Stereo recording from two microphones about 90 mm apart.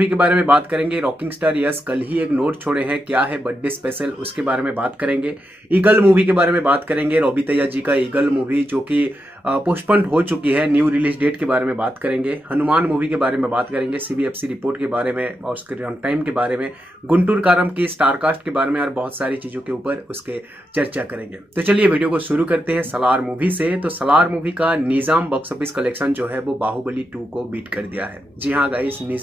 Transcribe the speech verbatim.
के बारे में बात करेंगे। रॉकिंग स्टार यश कल ही एक नोट छोड़े हैं, क्या है बर्थडे स्पेशल, उसके बारे में बात करेंगे। ईगल मूवी के बारे में बात करेंगे। रॉबितैया जी का ईगल मूवी जो कि पोस्टपोन्ड हो चुकी है, न्यू रिलीज डेट के बारे में बात करेंगे। हनुमान मूवी के बारे में बात करेंगे। सीबीएफसी रिपोर्ट के बारे में और उसके रन टाइम के बारे में, गुंटूर कारम की स्टारकास्ट के बारे में और बहुत सारी चीजों के ऊपर उसके चर्चा करेंगे। तो चलिए वीडियो को शुरू करते हैं सलार मूवी से। तो सलार मूवी का निजाम बॉक्स ऑफिस कलेक्शन जो है वो बाहुबली टू को बीट कर दिया है। जी हाँ गाइस,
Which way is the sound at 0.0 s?
15° right (ahead or behind).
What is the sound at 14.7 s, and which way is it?
Speech, 10° right (ahead or behind).